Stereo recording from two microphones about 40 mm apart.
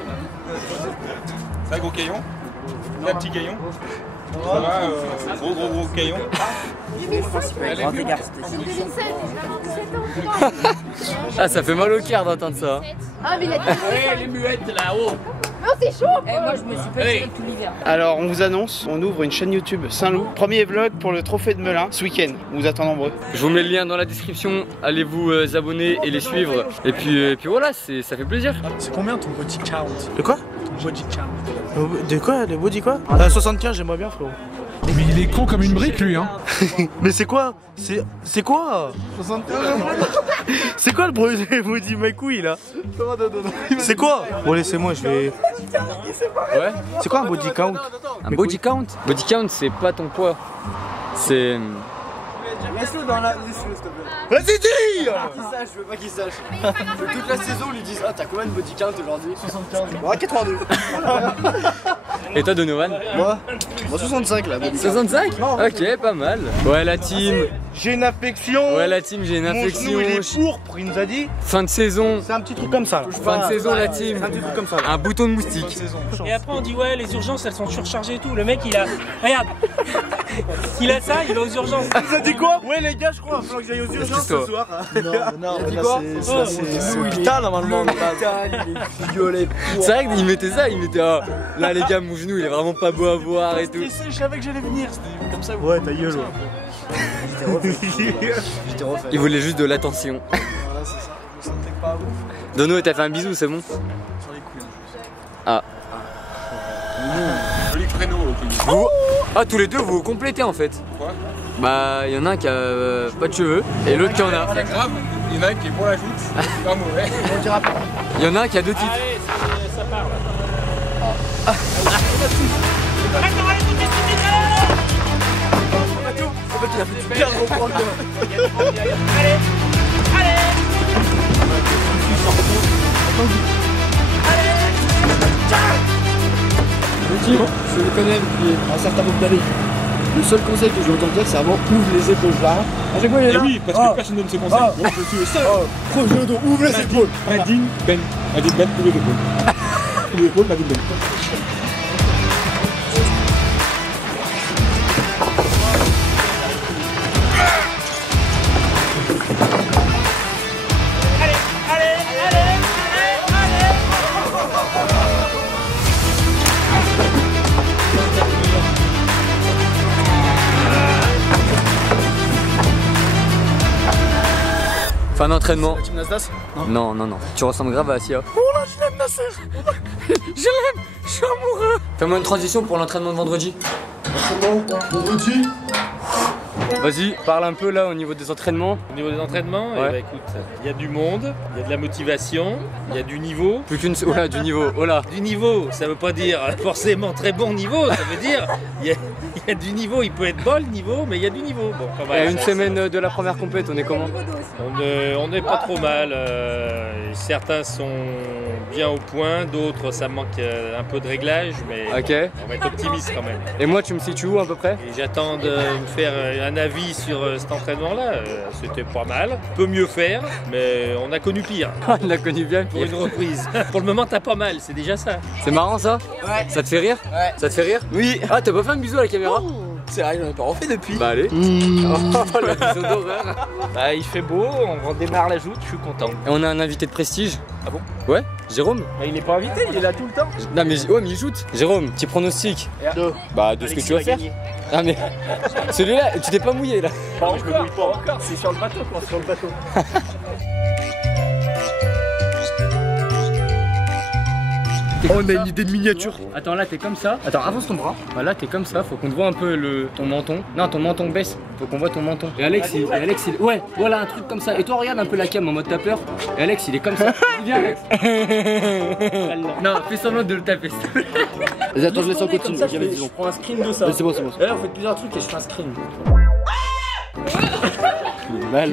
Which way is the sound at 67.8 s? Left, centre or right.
Right.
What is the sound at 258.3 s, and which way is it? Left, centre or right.
A man's voice, centre.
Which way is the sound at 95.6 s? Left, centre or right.
Right.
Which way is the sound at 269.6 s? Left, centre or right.
Centre.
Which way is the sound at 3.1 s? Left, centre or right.
Centre.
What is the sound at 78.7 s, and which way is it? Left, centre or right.
Speech, centre.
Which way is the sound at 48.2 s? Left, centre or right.
Centre.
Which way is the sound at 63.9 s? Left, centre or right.
Centre.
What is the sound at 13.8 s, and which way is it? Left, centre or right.
Speech, right.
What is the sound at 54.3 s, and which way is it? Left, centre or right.
Speech, centre.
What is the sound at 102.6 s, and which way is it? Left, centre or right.
Speech, centre.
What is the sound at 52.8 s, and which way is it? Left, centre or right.
Speech, left.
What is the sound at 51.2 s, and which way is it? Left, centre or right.
Speech, centre.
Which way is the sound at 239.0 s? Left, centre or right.
Left.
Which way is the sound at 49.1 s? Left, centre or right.
Left.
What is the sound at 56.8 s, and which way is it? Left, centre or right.
Speech, centre.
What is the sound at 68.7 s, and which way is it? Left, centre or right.
Speech, centre.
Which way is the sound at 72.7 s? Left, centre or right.
Right.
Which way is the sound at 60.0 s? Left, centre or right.
Centre.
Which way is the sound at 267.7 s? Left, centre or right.
Centre.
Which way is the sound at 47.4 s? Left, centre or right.
Left.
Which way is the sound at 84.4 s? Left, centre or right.
Right.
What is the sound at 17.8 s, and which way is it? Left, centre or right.
Speech, centre.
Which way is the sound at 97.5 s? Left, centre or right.
Right.